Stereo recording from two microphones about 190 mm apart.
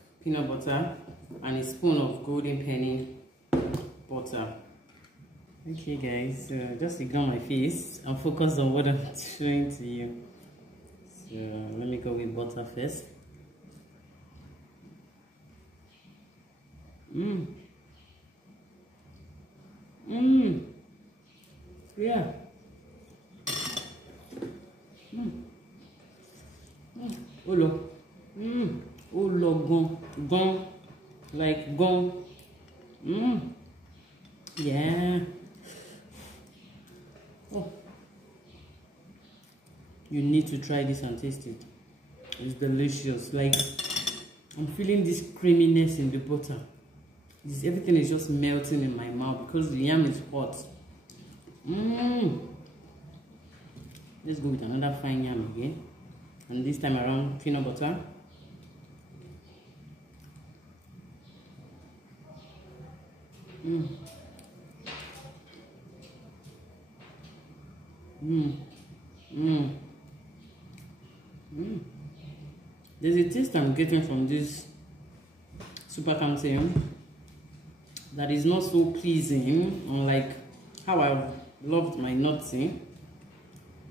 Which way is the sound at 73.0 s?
40° left (ahead or behind).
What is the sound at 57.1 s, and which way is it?
Speech, 40° left (ahead or behind).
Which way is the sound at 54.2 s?
40° left (ahead or behind).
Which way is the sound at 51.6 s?
40° left (ahead or behind).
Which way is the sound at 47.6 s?
40° left (ahead or behind).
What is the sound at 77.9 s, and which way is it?
A man's voice, 40° left (ahead or behind).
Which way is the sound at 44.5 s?
40° left (ahead or behind).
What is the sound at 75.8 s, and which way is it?
Speech, 35° left (ahead or behind).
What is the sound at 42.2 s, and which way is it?
Speech, 40° left (ahead or behind).